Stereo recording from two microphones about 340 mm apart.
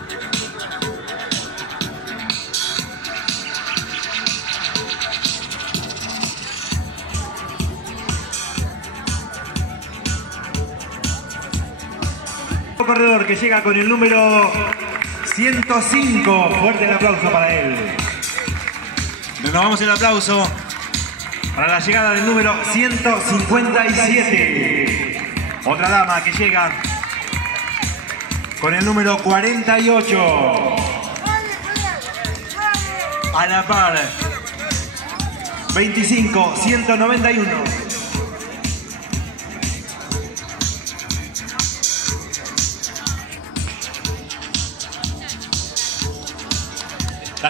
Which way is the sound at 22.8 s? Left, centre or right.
Centre.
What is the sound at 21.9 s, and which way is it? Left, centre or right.
A man's voice, centre.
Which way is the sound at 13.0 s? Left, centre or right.
Left.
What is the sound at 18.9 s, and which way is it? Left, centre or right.
Speech, centre.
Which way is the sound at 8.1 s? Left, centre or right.
Centre.